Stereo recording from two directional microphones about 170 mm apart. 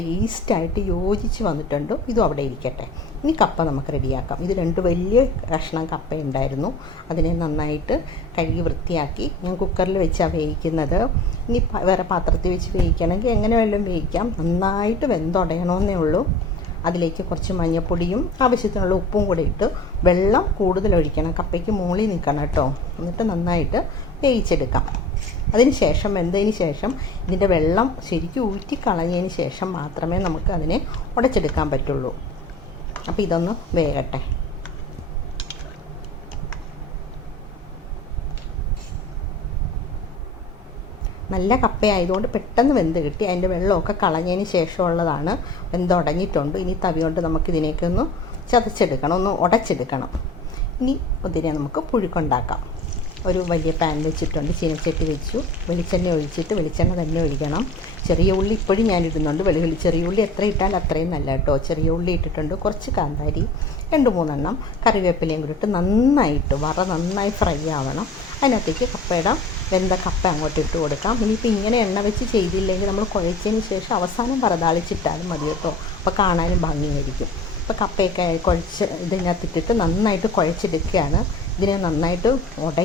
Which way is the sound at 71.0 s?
25° left (ahead or behind).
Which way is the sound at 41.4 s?
25° left (ahead or behind).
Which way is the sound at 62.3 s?
25° left (ahead or behind).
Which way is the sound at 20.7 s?
25° left (ahead or behind).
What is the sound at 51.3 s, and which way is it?
A woman's voice, 25° left (ahead or behind).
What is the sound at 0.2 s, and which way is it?
A woman's voice, 25° left (ahead or behind).